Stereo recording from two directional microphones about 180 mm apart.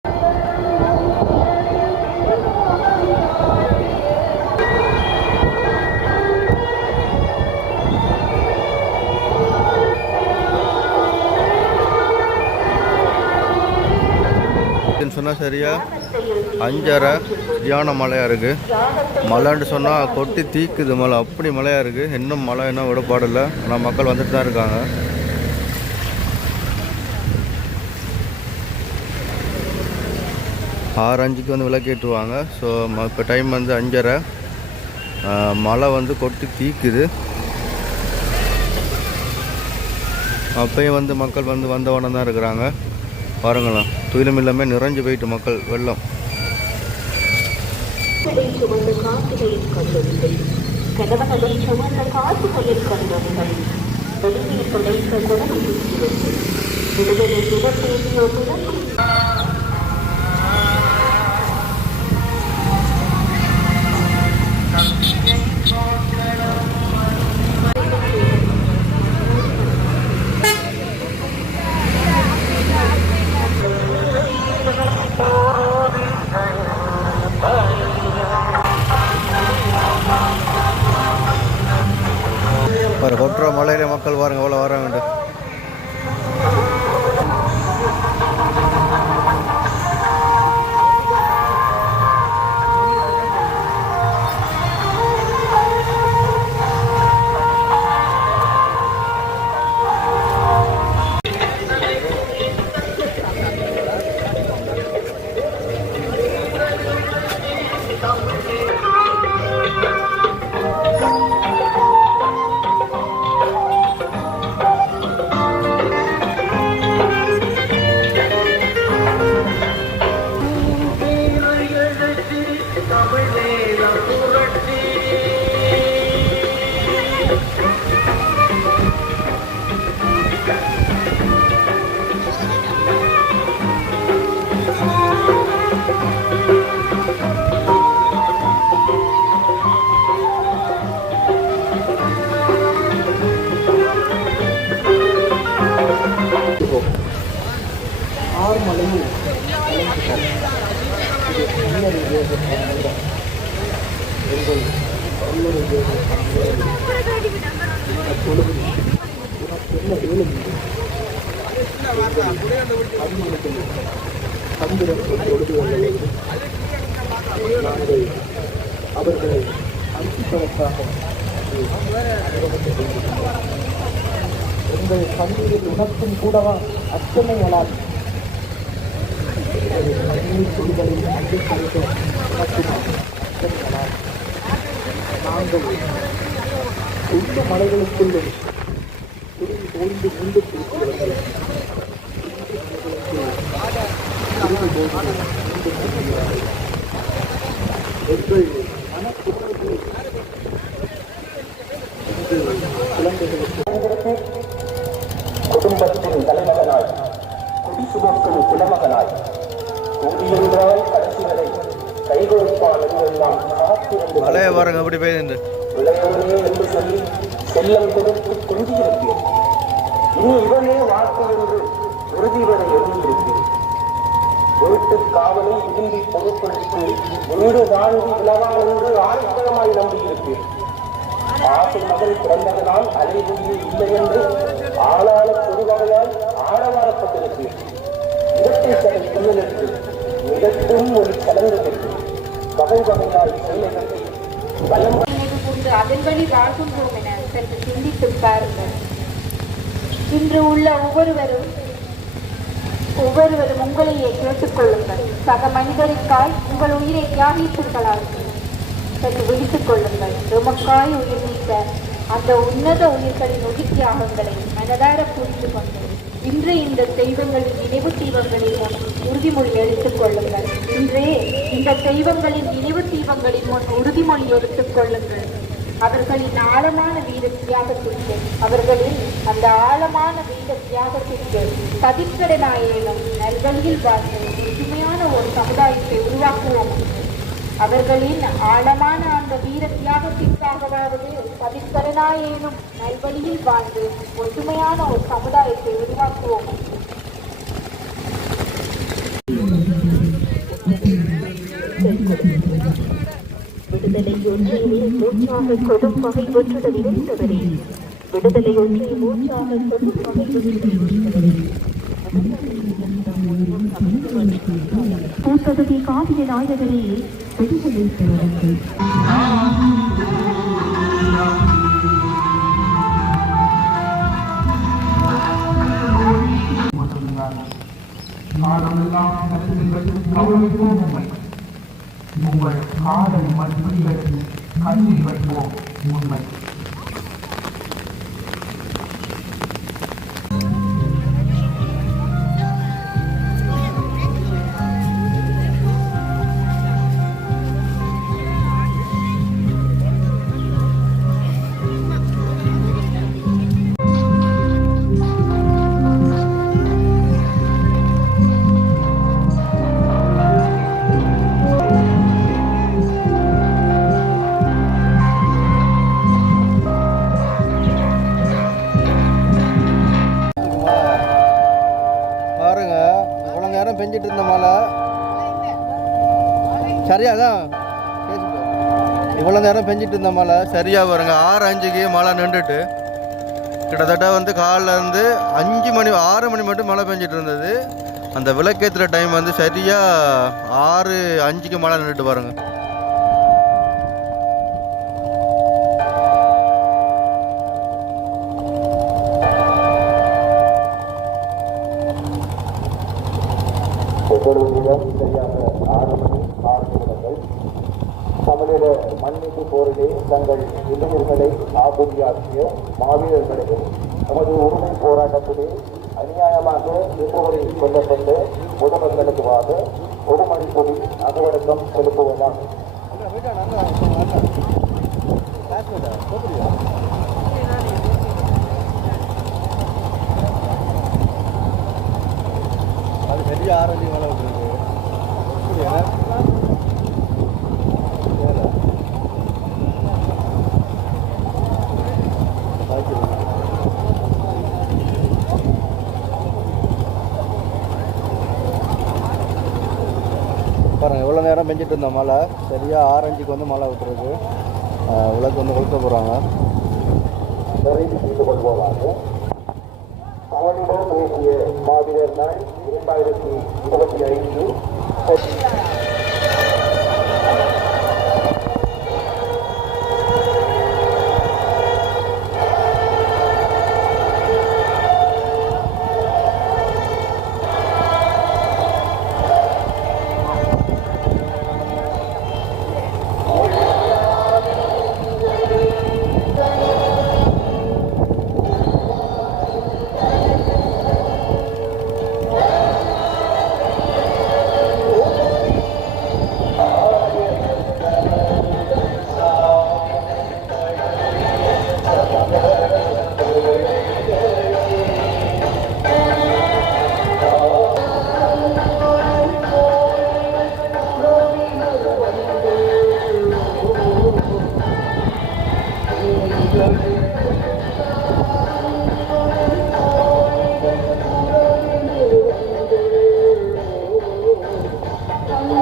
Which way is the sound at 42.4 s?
10° left (ahead or behind).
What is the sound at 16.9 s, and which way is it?
A man's voice, 5° right (ahead or behind).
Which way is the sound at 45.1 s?
Centre (ahead or behind).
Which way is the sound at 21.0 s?
15° left (ahead or behind).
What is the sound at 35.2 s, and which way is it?
Speech, 5° left (ahead or behind).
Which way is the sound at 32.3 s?
Centre (ahead or behind).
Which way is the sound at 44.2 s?
15° left (ahead or behind).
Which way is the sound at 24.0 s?
Centre (ahead or behind).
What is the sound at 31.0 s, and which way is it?
Speech, 20° left (ahead or behind).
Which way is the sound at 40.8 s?
25° left (ahead or behind).